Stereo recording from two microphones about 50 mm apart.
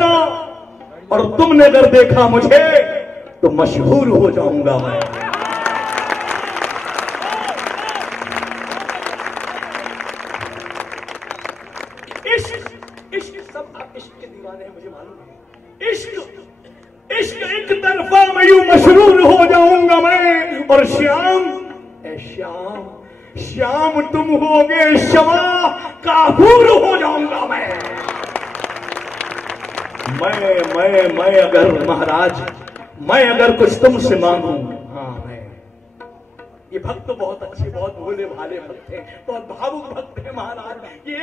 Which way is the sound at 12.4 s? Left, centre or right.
Centre.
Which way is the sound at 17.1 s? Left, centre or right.
Left.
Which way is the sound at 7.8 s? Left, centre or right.
Left.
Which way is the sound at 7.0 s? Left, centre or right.
Left.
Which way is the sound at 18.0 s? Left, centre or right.
Centre.